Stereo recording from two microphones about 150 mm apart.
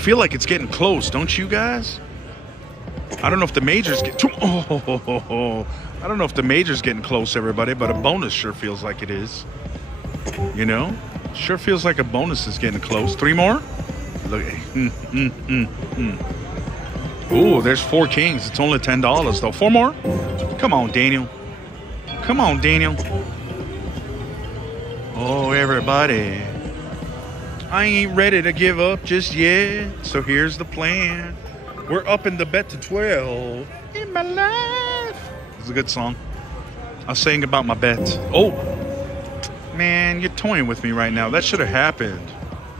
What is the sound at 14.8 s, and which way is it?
Speech, 60° left (ahead or behind).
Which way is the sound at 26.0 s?
90° left.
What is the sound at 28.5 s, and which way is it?
A man's voice, centre (ahead or behind).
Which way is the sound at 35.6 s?
20° left (ahead or behind).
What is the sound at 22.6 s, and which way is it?
Speech, 70° left (ahead or behind).